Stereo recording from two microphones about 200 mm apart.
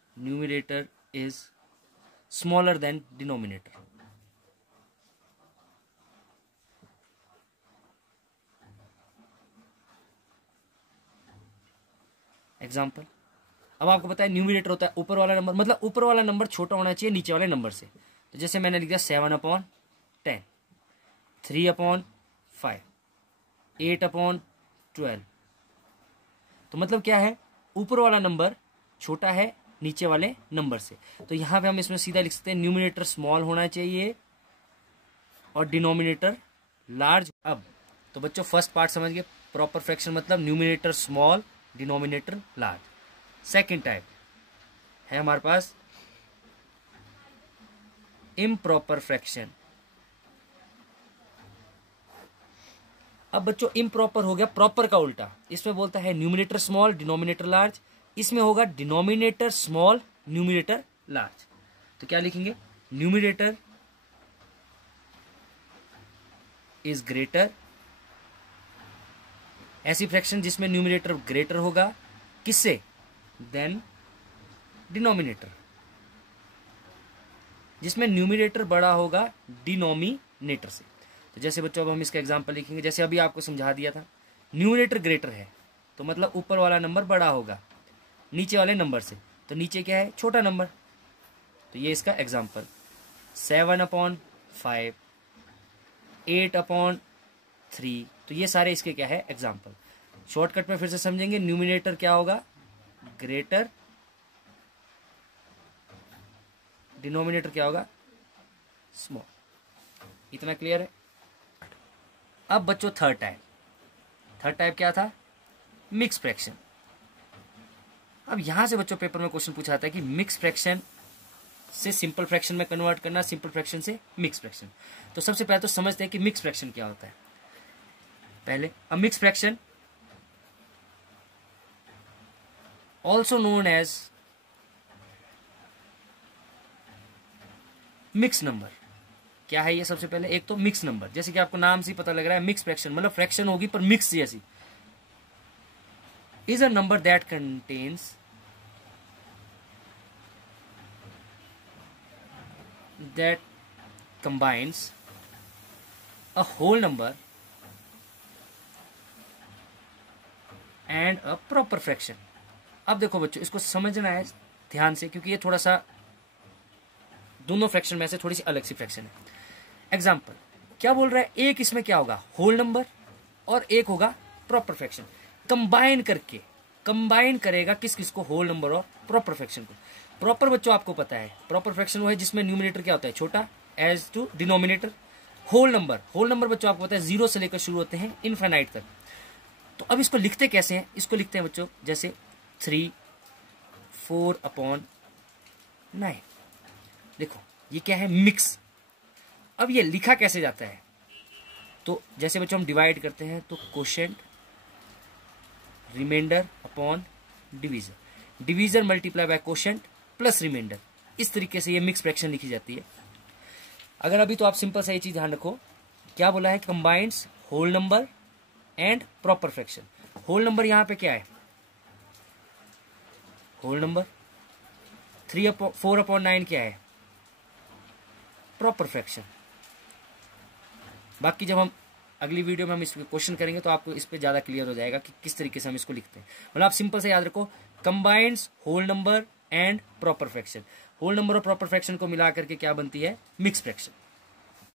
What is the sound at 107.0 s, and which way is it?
Speech, 40° right (ahead or behind).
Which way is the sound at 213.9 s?
30° right (ahead or behind).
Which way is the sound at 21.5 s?
45° right (ahead or behind).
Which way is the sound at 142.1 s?
40° right (ahead or behind).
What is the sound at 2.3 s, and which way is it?
Speech, 45° right (ahead or behind).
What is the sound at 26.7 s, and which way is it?
Speech, 40° right (ahead or behind).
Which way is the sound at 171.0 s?
55° right (ahead or behind).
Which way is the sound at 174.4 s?
50° right (ahead or behind).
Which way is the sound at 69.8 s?
45° right (ahead or behind).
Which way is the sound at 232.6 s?
45° right (ahead or behind).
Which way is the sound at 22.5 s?
45° right (ahead or behind).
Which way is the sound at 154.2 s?
55° right (ahead or behind).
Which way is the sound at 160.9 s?
60° right (ahead or behind).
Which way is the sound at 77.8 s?
45° right (ahead or behind).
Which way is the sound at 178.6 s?
35° right (ahead or behind).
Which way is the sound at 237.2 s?
40° right (ahead or behind).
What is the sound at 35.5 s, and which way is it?
Speech, 40° right (ahead or behind).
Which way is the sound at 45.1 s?
55° right (ahead or behind).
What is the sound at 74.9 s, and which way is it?
Speech, 50° right (ahead or behind).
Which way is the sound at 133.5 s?
50° right (ahead or behind).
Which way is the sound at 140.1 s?
55° right (ahead or behind).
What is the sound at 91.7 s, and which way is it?
Speech, 40° right (ahead or behind).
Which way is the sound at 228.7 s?
35° right (ahead or behind).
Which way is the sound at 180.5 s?
35° right (ahead or behind).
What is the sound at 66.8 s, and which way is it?
Speech, 50° right (ahead or behind).